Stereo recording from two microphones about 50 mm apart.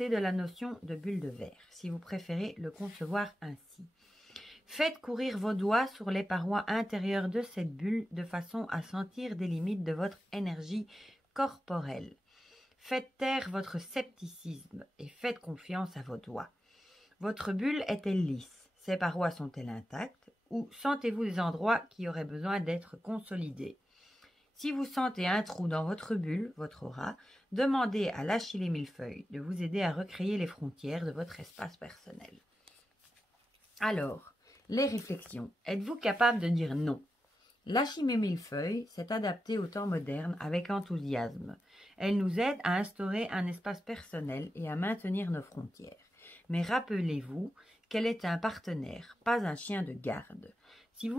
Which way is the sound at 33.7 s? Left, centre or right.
Centre.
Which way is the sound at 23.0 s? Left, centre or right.
Right.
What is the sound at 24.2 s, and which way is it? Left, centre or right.
Speech, centre.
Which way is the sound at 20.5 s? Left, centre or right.
Centre.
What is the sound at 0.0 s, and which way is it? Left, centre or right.
Speech, centre.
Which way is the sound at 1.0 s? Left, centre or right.
Centre.